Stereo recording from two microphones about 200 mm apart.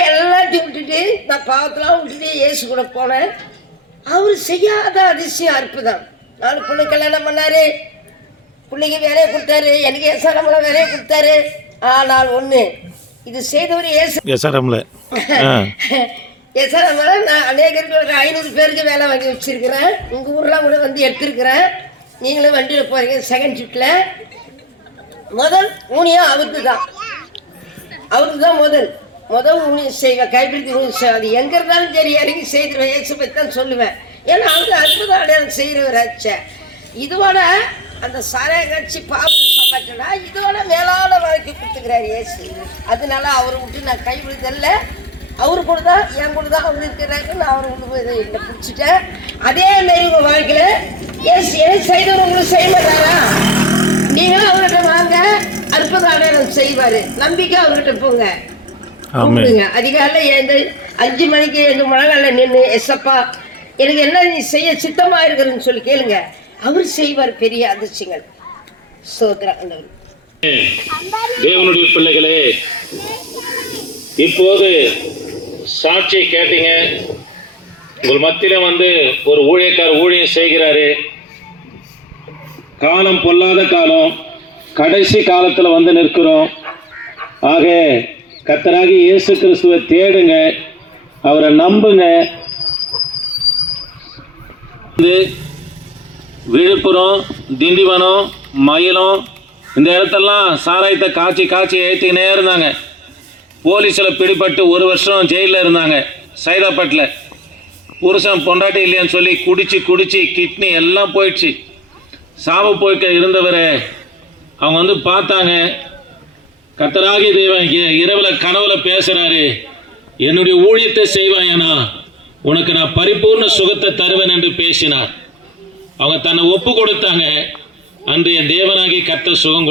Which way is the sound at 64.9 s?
50° left (ahead or behind).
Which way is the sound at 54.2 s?
50° left (ahead or behind).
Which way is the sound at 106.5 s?
50° right (ahead or behind).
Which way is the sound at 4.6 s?
50° left (ahead or behind).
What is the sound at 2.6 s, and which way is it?
A man's voice, 55° left (ahead or behind).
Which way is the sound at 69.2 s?
45° left (ahead or behind).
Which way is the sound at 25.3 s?
45° left (ahead or behind).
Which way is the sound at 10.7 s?
50° left (ahead or behind).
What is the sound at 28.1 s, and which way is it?
A man's voice, 50° left (ahead or behind).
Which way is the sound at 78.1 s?
40° left (ahead or behind).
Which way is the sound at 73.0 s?
30° left (ahead or behind).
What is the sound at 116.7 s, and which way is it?
A man's voice, 30° right (ahead or behind).